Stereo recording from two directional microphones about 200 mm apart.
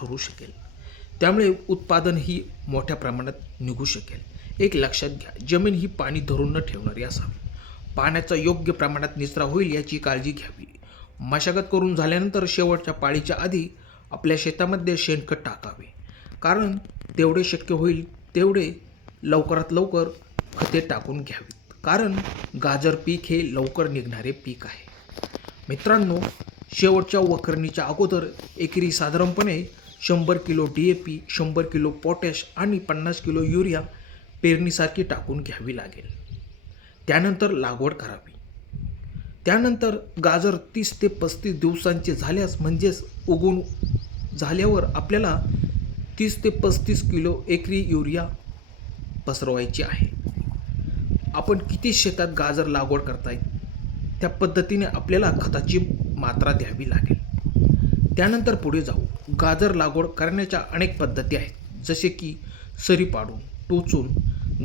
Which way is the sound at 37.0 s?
45° left (ahead or behind).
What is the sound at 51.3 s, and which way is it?
A man's voice, 45° left (ahead or behind).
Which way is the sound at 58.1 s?
45° left (ahead or behind).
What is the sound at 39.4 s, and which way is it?
Speech, 45° left (ahead or behind).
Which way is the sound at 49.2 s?
45° left (ahead or behind).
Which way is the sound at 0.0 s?
45° left (ahead or behind).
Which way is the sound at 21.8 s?
45° left (ahead or behind).